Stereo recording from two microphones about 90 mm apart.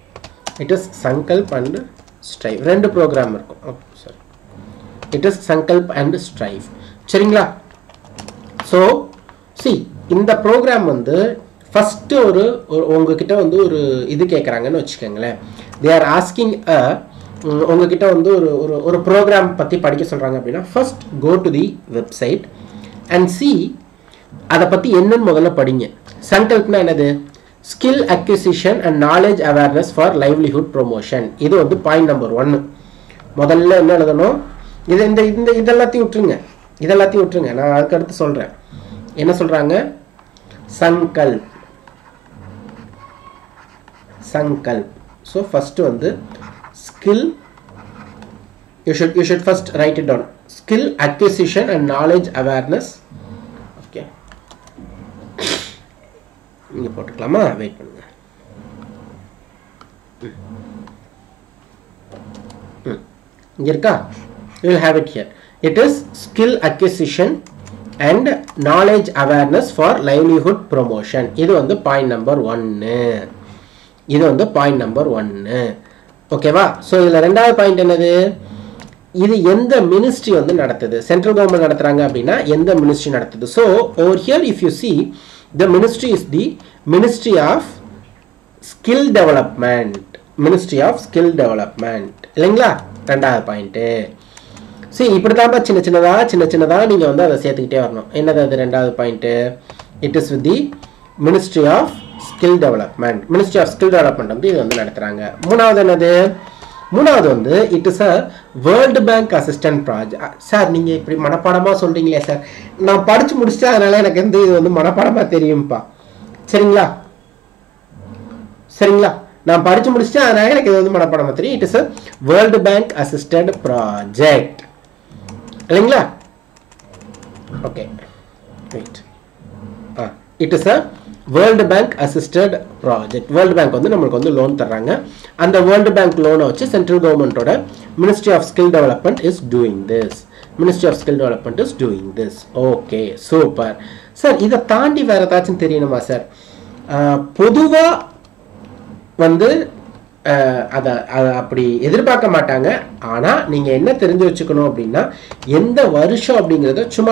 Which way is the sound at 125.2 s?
20° left (ahead or behind).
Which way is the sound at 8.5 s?
5° left (ahead or behind).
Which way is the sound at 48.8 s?
5° left (ahead or behind).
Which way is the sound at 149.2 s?
5° right (ahead or behind).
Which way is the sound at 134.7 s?
Centre (ahead or behind).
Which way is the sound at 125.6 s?
5° left (ahead or behind).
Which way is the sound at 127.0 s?
20° left (ahead or behind).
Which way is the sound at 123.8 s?
Centre (ahead or behind).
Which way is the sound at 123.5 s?
20° left (ahead or behind).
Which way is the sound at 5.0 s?
5° left (ahead or behind).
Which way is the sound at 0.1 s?
5° left (ahead or behind).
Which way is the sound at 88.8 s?
5° left (ahead or behind).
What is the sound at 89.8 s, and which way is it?
Speech, 5° left (ahead or behind).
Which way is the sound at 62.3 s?
5° left (ahead or behind).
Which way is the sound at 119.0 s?
15° left (ahead or behind).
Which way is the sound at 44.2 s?
10° left (ahead or behind).